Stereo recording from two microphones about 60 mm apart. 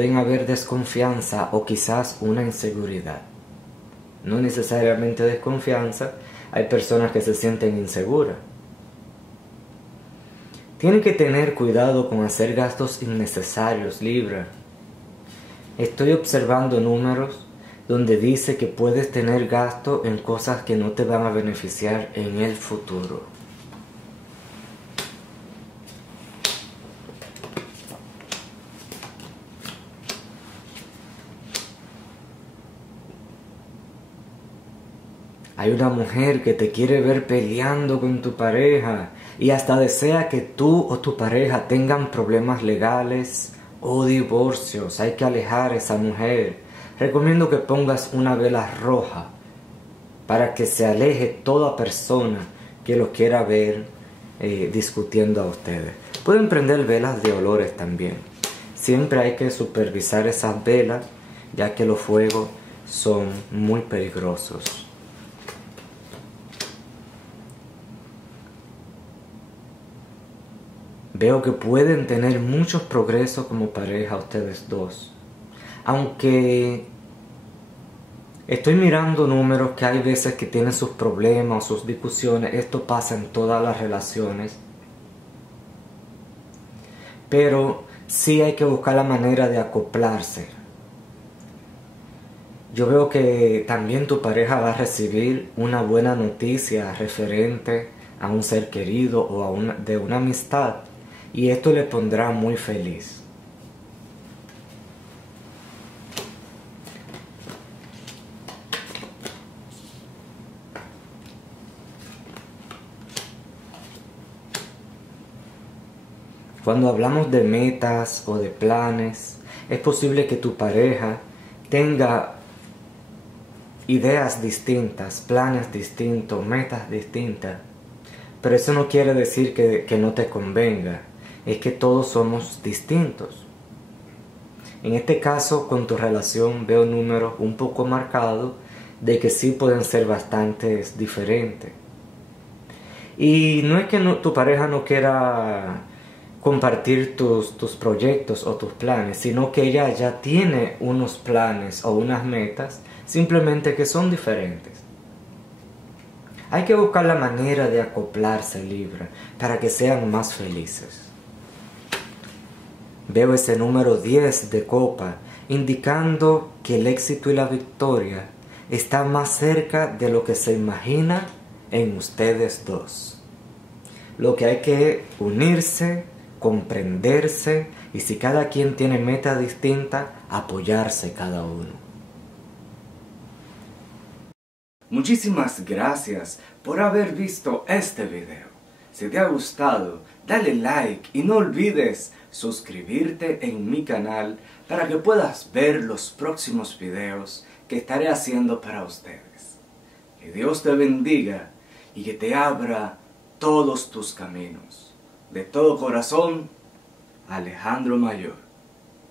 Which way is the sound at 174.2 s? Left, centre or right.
Left.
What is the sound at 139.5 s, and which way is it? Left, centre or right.
Speech, left.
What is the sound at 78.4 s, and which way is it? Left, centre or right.
Speech, left.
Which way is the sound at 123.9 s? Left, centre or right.
Left.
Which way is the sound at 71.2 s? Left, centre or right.
Left.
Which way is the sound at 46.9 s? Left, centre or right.
Left.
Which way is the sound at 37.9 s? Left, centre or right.
Centre.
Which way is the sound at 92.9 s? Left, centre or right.
Left.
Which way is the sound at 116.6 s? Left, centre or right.
Left.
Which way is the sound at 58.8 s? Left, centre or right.
Left.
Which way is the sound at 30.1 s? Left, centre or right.
Centre.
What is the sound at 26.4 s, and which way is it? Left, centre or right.
Finger snapping, centre.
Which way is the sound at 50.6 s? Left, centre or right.
Left.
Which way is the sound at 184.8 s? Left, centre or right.
Centre.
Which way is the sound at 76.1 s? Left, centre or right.
Left.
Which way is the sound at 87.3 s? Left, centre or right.
Left.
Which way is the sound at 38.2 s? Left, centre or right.
Left.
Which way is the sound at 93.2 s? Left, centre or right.
Left.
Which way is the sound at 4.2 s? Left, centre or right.
Left.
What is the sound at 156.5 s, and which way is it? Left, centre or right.
Speech, left.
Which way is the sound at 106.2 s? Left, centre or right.
Centre.